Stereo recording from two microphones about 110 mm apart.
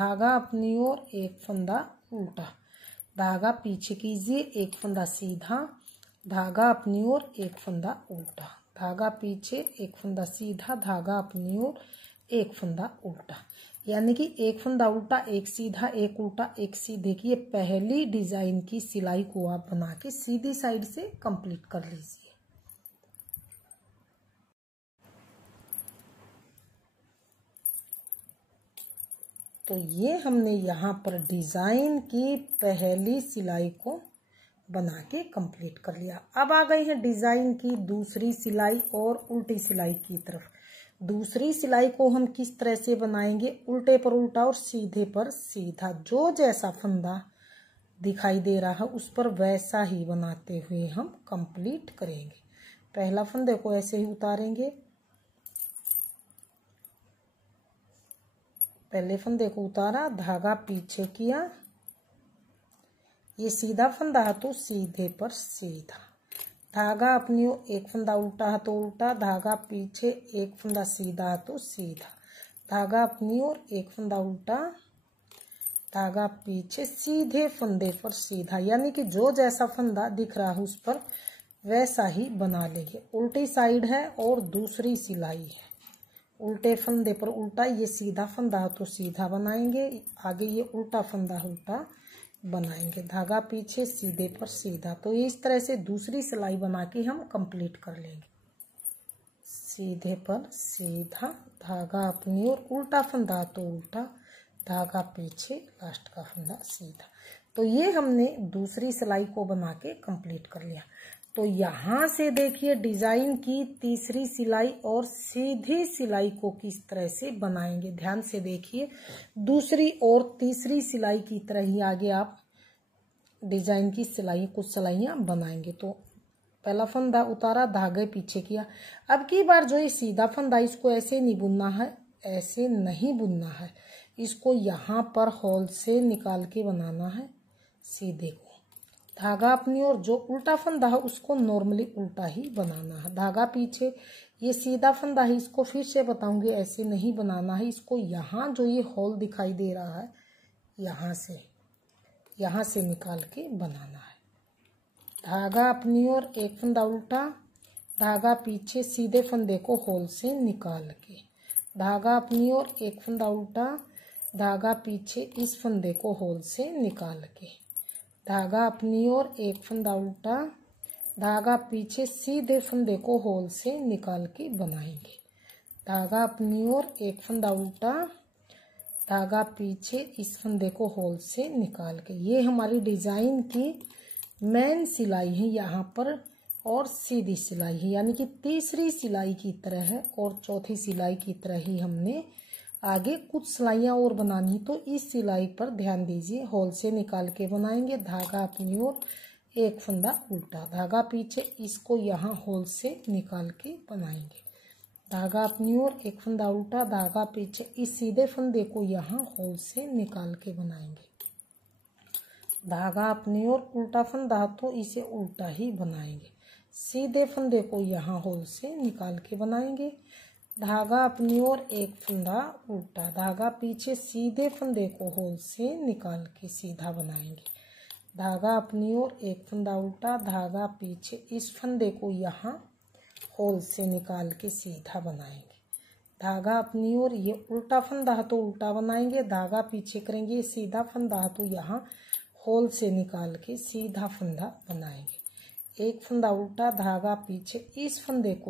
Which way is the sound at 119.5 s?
70° right (ahead or behind).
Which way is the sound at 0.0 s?
45° right (ahead or behind).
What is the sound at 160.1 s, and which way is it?
A woman's voice, 45° right (ahead or behind).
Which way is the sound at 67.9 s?
35° right (ahead or behind).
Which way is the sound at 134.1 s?
50° right (ahead or behind).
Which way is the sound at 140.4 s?
40° right (ahead or behind).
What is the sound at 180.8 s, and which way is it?
Speech, 50° right (ahead or behind).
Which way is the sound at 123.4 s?
45° right (ahead or behind).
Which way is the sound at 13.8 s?
35° right (ahead or behind).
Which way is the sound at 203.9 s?
45° right (ahead or behind).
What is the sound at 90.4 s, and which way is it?
A woman's voice, 35° right (ahead or behind).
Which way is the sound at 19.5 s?
30° right (ahead or behind).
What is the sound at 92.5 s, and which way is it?
A woman's voice, 30° right (ahead or behind).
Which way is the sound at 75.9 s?
30° right (ahead or behind).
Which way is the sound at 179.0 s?
45° right (ahead or behind).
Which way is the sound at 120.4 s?
30° right (ahead or behind).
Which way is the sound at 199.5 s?
45° right (ahead or behind).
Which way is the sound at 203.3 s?
45° right (ahead or behind).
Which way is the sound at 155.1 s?
40° right (ahead or behind).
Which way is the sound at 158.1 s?
45° right (ahead or behind).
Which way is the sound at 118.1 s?
Centre (ahead or behind).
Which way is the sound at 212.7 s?
40° right (ahead or behind).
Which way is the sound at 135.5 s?
45° right (ahead or behind).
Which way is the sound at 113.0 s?
10° right (ahead or behind).